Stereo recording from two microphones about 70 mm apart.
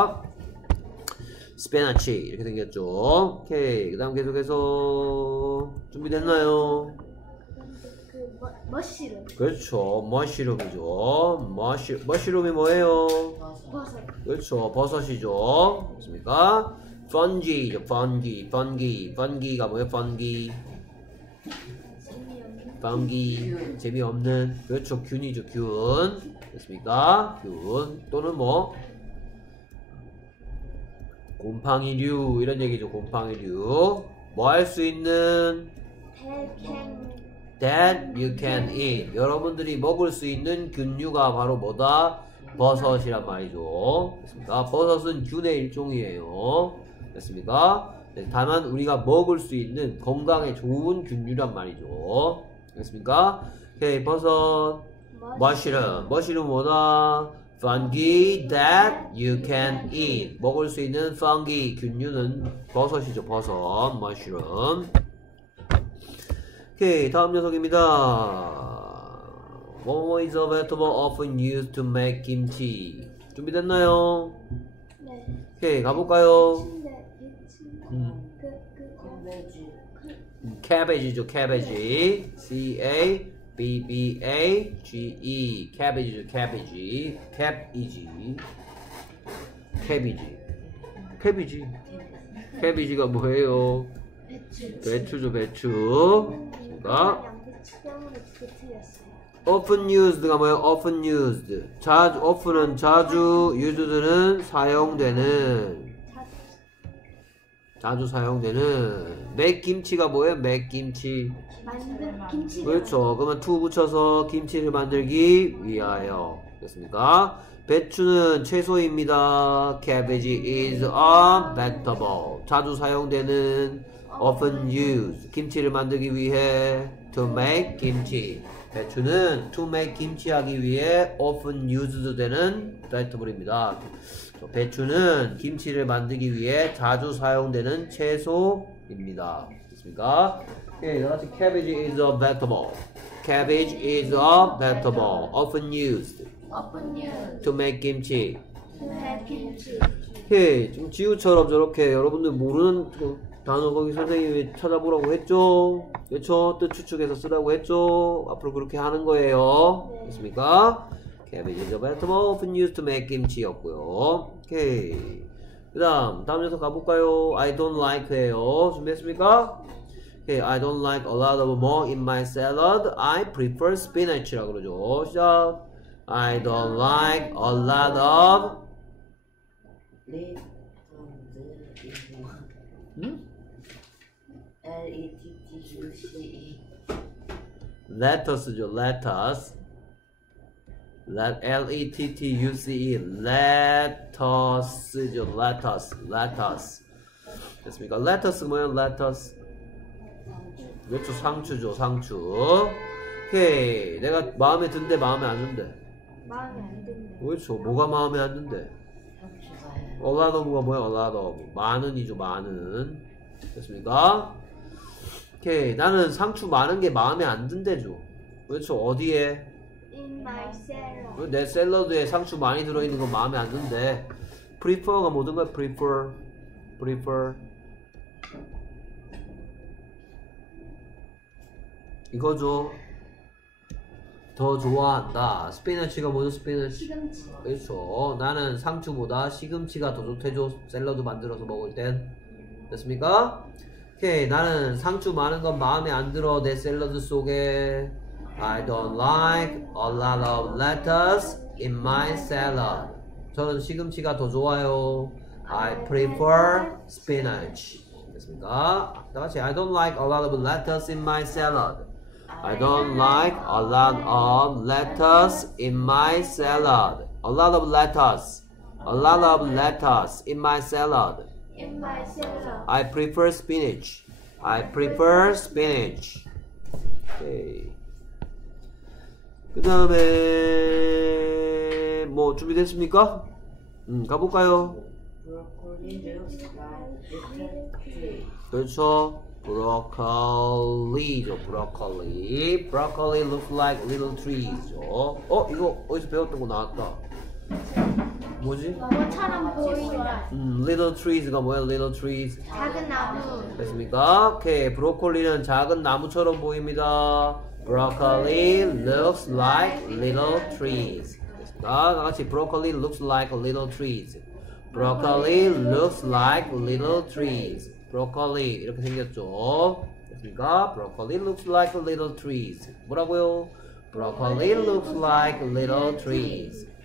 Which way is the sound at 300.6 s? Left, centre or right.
Left.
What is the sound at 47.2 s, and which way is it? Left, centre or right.
A man's voice, left.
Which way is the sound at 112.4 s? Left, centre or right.
Left.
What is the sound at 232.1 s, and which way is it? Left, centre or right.
Speech, left.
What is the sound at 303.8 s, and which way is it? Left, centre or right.
Speech, left.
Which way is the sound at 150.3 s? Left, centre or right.
Left.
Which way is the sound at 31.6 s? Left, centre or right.
Left.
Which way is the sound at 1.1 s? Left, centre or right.
Left.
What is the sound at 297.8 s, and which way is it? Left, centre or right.
Music, left.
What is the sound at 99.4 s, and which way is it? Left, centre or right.
Speech, left.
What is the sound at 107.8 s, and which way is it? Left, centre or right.
Speech, left.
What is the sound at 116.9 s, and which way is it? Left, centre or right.
Speech, left.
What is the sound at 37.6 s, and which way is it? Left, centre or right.
Speech, left.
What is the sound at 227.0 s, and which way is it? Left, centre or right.
Speech, left.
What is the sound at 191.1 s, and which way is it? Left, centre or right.
Speech, left.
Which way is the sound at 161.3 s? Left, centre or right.
Left.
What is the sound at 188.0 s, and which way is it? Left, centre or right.
Speech, left.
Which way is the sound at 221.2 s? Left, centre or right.
Left.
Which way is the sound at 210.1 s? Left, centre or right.
Left.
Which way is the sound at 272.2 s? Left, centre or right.
Left.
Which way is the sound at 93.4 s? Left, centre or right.
Left.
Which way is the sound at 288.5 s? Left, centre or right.
Left.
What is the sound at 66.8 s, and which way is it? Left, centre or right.
A man's voice, left.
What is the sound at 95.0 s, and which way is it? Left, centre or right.
Speech, left.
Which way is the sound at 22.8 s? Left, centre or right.
Left.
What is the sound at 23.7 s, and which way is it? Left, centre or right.
Speech, left.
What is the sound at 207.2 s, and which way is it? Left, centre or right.
Speech, left.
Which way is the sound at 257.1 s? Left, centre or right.
Left.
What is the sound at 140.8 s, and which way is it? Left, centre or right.
A man's voice, left.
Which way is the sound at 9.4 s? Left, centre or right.
Left.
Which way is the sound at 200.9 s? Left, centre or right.
Left.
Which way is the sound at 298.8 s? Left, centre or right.
Centre.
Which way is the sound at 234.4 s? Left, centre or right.
Left.